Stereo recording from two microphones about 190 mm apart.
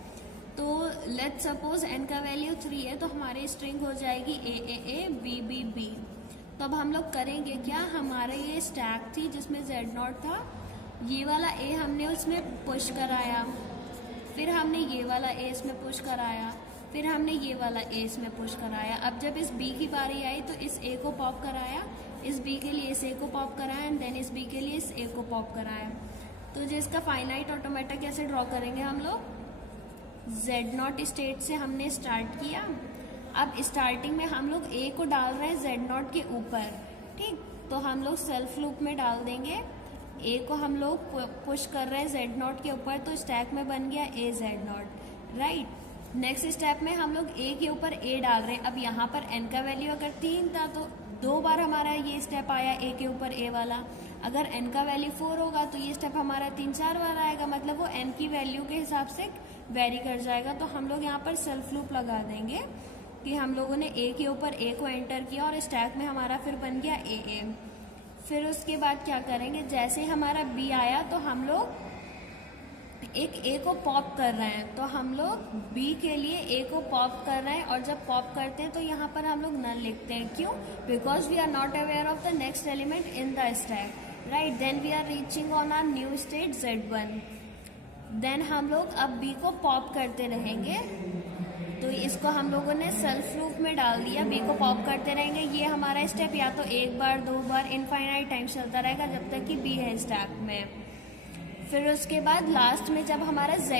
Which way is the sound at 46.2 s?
40° left (ahead or behind).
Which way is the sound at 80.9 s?
45° left (ahead or behind).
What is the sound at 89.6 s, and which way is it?
A woman's voice, 45° left (ahead or behind).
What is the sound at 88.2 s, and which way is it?
A woman's voice, 45° left (ahead or behind).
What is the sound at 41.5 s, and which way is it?
A woman's voice, 40° left (ahead or behind).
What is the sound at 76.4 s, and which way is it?
A woman's voice, 45° left (ahead or behind).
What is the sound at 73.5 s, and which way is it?
A woman's voice, 45° left (ahead or behind).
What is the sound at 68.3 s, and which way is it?
A woman's voice, 45° left (ahead or behind).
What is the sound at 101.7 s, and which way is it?
A woman's voice, 45° left (ahead or behind).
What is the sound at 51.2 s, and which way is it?
A woman's voice, 40° left (ahead or behind).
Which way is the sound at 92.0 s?
45° left (ahead or behind).